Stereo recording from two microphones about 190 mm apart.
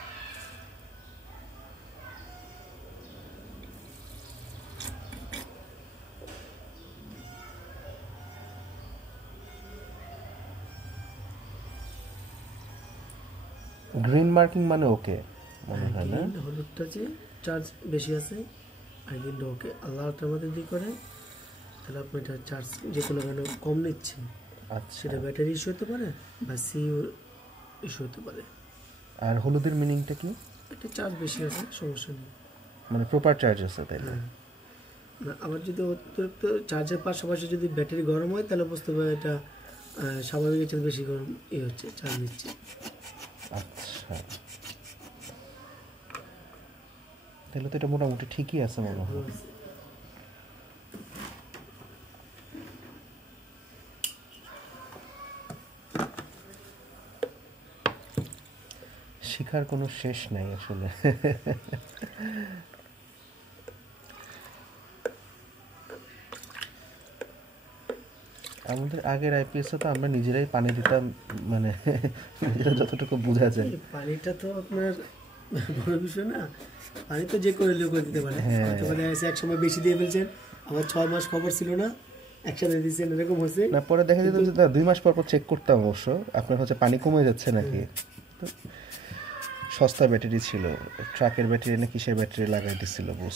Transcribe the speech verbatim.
Green marking মানে ওকে মনে হয় না, হলুদটা যে চার্জ বেশি আছে আই কিন্তু ওকে। আল্লাহটার মধ্যে যদি করে তাহলে আপনি এটা চার্জ যে কোনো কারণে কম নিচ্ছে, আচ্ছা সেটা ব্যাটারি ইস্যু হতে পারে বা সিইউ ইস্যু হতে পারে। আর হলুদের মিনিংটা কি? এটা চার্জ বেশি আছে, সমস্যা নেই, মানে প্রপার চার্জ আছে তাই না? না, আবার যদি অতিরিক্ত চার্জের পাশাপাশি যদি ব্যাটারি গরম হয় তাহলে বুঝতে হবে এটা স্বাভাবিকের চেয়ে বেশি গরম ইয়ে হচ্ছে, চার্জ নিচ্ছে। আচ্ছা, তাহলে তো এটা মোটামুটি ঠিকই আছে মনে হয়। শিখার কোনো শেষ নাই আসলে। আমাদের আগের আইপিএসে তো আমরা নিজেরাই পানি দিতাম, মানে নিজেরা যতটুকু বোঝা যায়। পানিটা তো আপনার বড় বিষয় না, পানি তো যে করে করে দিতে পারে। এক সময় বেশি দিয়ে ফেলছেন, আবার ছয় মাস খবর ছিল না, একসাথে দিয়েছেন, এরকম হয়েছে না। পরে দেখা যেত যে দুই মাস পর পর চেক করতাম অবশ্য আপনার হচ্ছে পানি কমে যাচ্ছে নাকি। সস্তা ব্যাটারি ছিল, ট্রাকের ব্যাটারি না কিসের ব্যাটারি লাগাই দিচ্ছিল।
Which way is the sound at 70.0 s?
30° right (ahead or behind).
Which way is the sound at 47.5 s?
30° right (ahead or behind).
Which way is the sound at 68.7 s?
35° right (ahead or behind).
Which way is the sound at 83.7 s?
25° right (ahead or behind).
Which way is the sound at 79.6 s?
5° left (ahead or behind).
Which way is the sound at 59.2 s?
25° right (ahead or behind).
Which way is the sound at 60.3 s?
35° right (ahead or behind).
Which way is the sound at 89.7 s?
30° right (ahead or behind).